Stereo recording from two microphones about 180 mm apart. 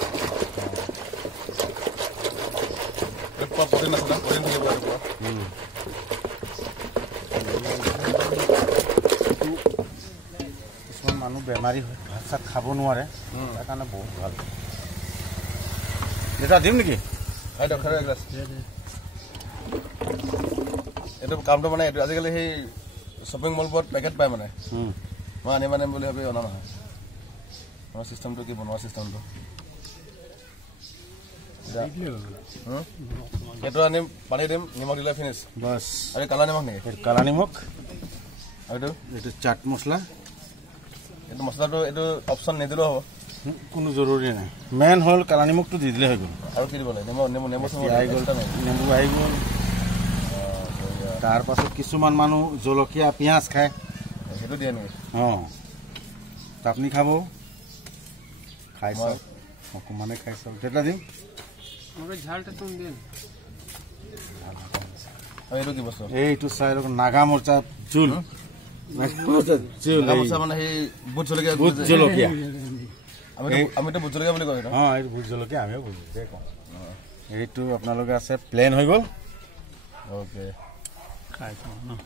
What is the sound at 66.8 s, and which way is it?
Speech, 40° right (ahead or behind).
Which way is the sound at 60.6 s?
80° right.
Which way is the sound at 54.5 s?
25° left (ahead or behind).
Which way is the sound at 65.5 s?
30° left (ahead or behind).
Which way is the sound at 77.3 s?
75° right (ahead or behind).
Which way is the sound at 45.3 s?
65° right (ahead or behind).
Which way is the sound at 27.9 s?
30° left (ahead or behind).